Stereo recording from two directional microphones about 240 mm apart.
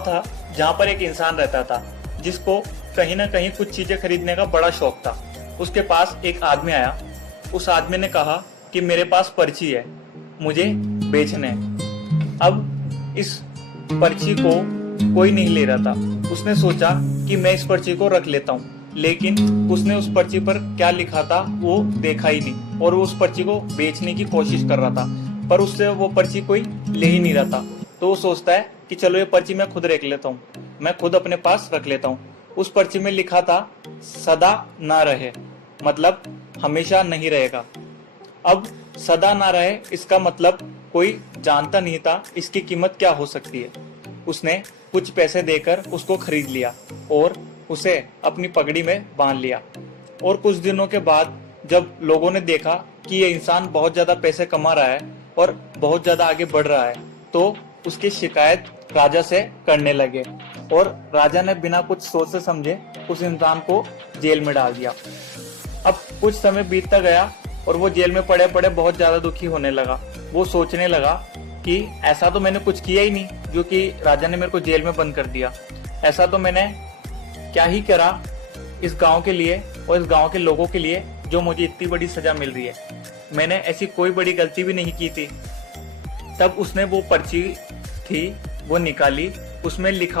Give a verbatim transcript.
था जहाँ पर एक इंसान रहता था जिसको कहीं ना कहीं कुछ चीजें खरीदने का बड़ा शौक था। उसके पास एक आदमी आया। उस आदमी ने कहा कि मेरे पास पर्ची है, मुझे बेचने है। अब इस पर्ची को कोई नहीं ले रहा था। उसने सोचा कि मैं इस पर्ची को रख लेता हूँ, लेकिन उसने उस पर्ची पर क्या लिखा था वो देखा ही नहीं और वो उस पर्ची को बेचने की कोशिश कर रहा था, पर उससे वो पर्ची कोई ले ही नहीं रहा था। तो वो सोचता है कि चलो ये पर्ची मैं खुद रख लेता हूँ, मैं खुद अपने पास रख लेता हूँ। उस पर्ची में लिखा था सदा ना रहे, मतलब हमेशा नहीं रहेगा। अब सदा ना रहे इसका मतलब कोई जानता नहीं था इसकी कीमत क्या हो सकती है। उसने कुछ पैसे देकर उसको खरीद लिया और उसे अपनी पगड़ी में बांध लिया। और कुछ दिनों के बाद जब लोगों ने देखा कि ये इंसान बहुत ज्यादा पैसे कमा रहा है और बहुत ज्यादा आगे बढ़ रहा है, तो उसकी शिकायत राजा से करने लगे और राजा ने बिना कुछ सोच से समझे उस इंसान को जेल में डाल दिया। अब कुछ समय बीतता गया और वो जेल में पड़े पड़े बहुत ज्यादा दुखी होने लगा। वो सोचने लगा कि ऐसा तो मैंने कुछ किया ही नहीं जो कि राजा ने मेरे को जेल में बंद कर दिया। ऐसा तो मैंने क्या ही करा इस गांव के लिए और इस गांव के लोगों के लिए जो मुझे इतनी बड़ी सजा मिल रही है। मैंने ऐसी कोई बड़ी गलती भी नहीं की थी। तब उसने वो पर्ची थी वो निकाली, उसमें लिखा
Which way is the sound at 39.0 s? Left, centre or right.
Left.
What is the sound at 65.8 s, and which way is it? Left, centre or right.
Speech, left.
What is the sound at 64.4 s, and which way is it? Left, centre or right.
Speech, left.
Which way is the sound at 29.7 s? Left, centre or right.
Left.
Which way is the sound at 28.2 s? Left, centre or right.
Centre.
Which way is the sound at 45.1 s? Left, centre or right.
Left.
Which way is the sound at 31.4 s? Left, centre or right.
Left.